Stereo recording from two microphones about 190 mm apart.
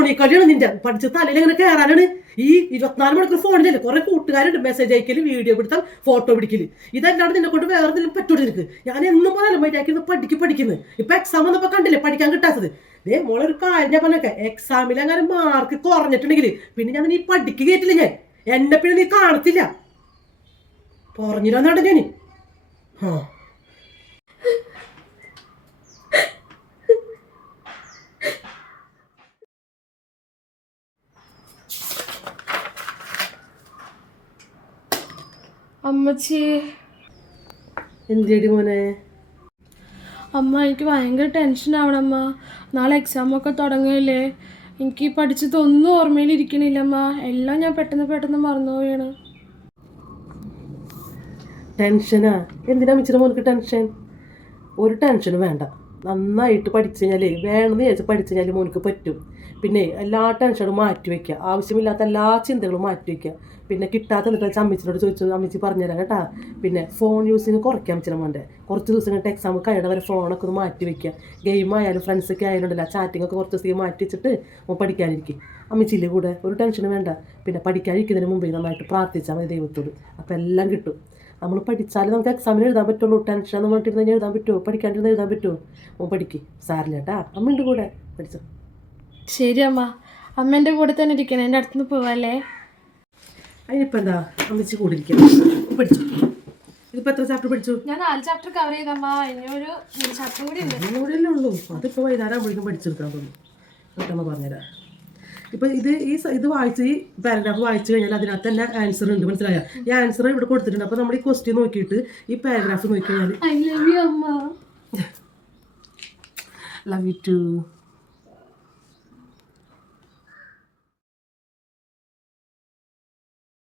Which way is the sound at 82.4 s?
10° right (ahead or behind).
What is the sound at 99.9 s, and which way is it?
Speech, 10° left (ahead or behind).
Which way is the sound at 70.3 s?
10° right (ahead or behind).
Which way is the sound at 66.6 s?
10° right (ahead or behind).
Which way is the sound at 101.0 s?
10° right (ahead or behind).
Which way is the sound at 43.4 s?
65° right (ahead or behind).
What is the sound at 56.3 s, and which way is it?
Speech, 10° right (ahead or behind).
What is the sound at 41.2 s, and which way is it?
Speech, 75° right (ahead or behind).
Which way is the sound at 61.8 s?
10° right (ahead or behind).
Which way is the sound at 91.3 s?
75° right (ahead or behind).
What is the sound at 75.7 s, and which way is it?
Speech, 10° right (ahead or behind).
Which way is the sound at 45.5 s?
70° right (ahead or behind).